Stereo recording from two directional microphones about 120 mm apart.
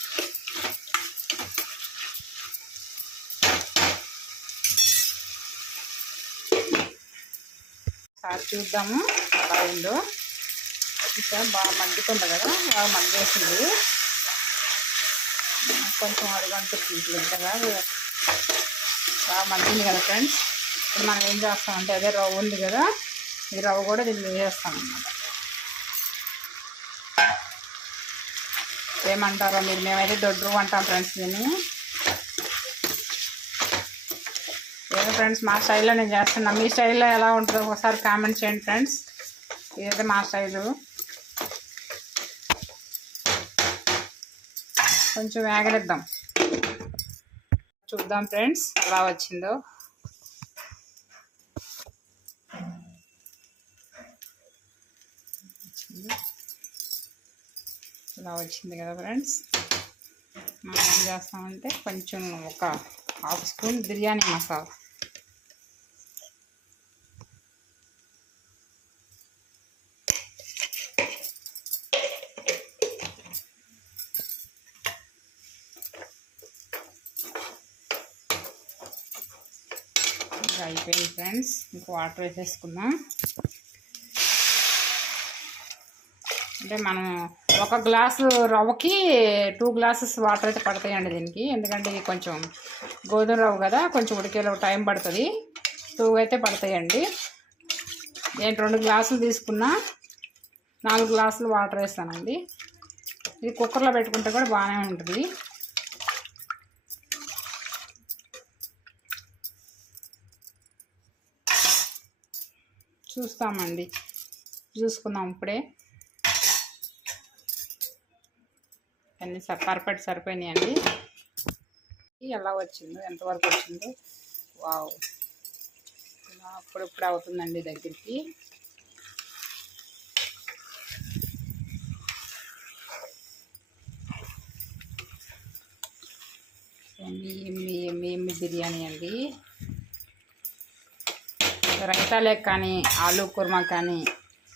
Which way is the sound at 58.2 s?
5° right (ahead or behind).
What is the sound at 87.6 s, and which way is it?
Speech, 5° right (ahead or behind).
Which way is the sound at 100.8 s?
5° right (ahead or behind).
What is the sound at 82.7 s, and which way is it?
Speech, 10° right (ahead or behind).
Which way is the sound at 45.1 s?
5° left (ahead or behind).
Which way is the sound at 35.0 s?
Centre (ahead or behind).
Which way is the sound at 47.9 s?
Centre (ahead or behind).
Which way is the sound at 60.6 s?
Centre (ahead or behind).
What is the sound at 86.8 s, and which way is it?
Speech, centre (ahead or behind).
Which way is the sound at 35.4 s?
Centre (ahead or behind).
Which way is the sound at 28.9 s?
5° left (ahead or behind).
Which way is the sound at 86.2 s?
20° left (ahead or behind).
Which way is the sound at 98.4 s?
10° right (ahead or behind).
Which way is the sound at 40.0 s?
Centre (ahead or behind).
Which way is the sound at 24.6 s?
15° left (ahead or behind).